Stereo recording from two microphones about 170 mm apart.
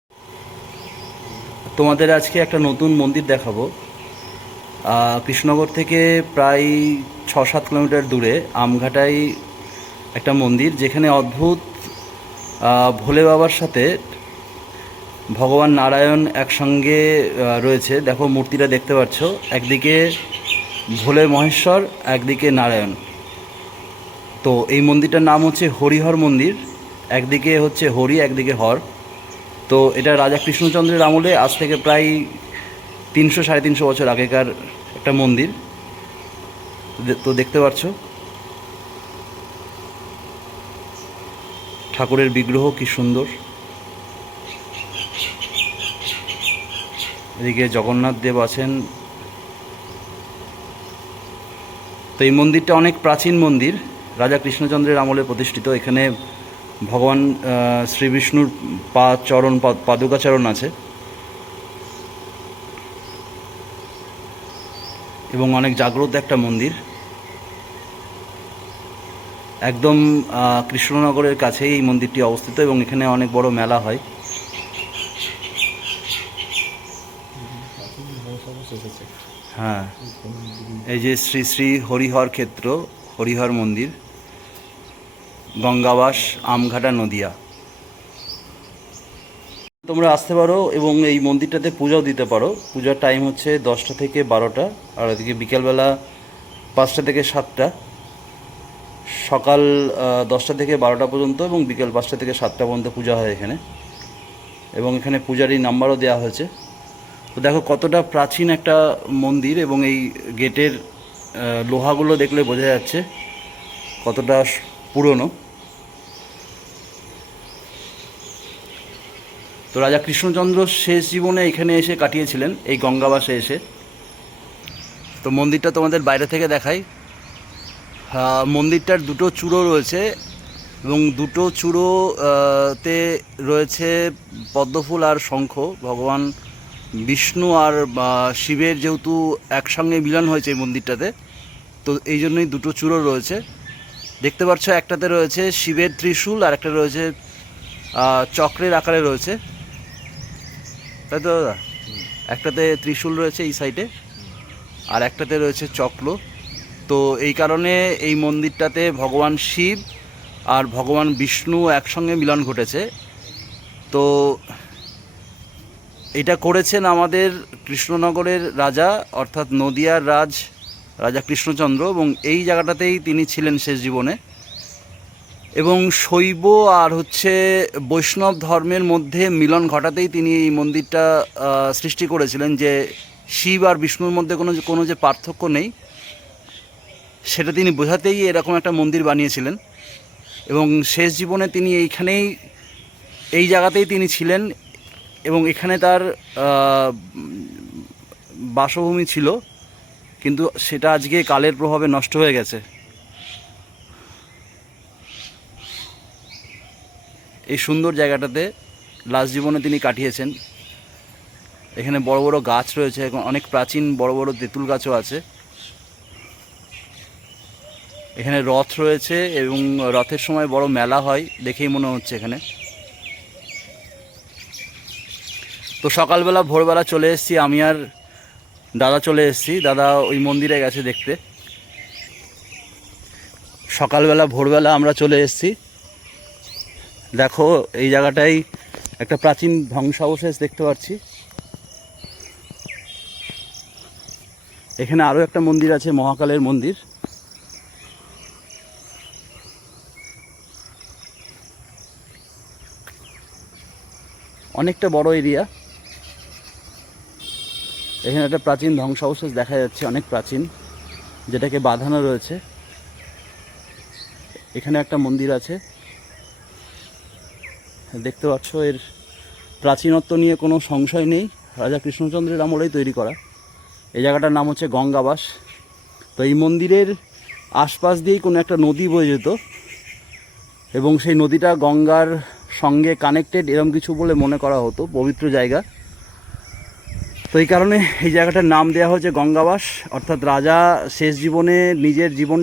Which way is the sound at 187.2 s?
Centre (ahead or behind).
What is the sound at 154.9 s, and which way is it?
Speech, centre (ahead or behind).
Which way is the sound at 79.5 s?
5° left (ahead or behind).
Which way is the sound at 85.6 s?
10° left (ahead or behind).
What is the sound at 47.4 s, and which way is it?
A man's voice, 10° left (ahead or behind).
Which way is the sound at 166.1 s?
10° left (ahead or behind).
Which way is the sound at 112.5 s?
5° left (ahead or behind).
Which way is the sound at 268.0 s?
25° left (ahead or behind).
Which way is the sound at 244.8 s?
5° left (ahead or behind).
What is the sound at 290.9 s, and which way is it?
Speech, 15° right (ahead or behind).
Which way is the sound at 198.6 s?
15° left (ahead or behind).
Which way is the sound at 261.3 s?
20° left (ahead or behind).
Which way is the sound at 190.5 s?
5° left (ahead or behind).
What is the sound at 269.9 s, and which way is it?
Speech, 30° left (ahead or behind).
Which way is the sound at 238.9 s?
20° right (ahead or behind).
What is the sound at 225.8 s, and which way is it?
Speech, 5° left (ahead or behind).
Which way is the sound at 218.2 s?
5° left (ahead or behind).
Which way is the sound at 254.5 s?
20° left (ahead or behind).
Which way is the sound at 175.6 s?
10° left (ahead or behind).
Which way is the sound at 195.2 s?
10° left (ahead or behind).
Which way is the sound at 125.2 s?
5° left (ahead or behind).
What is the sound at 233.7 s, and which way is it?
Speech, 15° left (ahead or behind).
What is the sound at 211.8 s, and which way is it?
Speech, 5° left (ahead or behind).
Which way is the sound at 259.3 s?
20° left (ahead or behind).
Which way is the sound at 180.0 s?
5° left (ahead or behind).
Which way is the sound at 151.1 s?
10° left (ahead or behind).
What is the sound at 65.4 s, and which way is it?
A man's voice, 10° left (ahead or behind).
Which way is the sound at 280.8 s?
25° left (ahead or behind).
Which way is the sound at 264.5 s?
25° left (ahead or behind).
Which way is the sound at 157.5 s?
5° left (ahead or behind).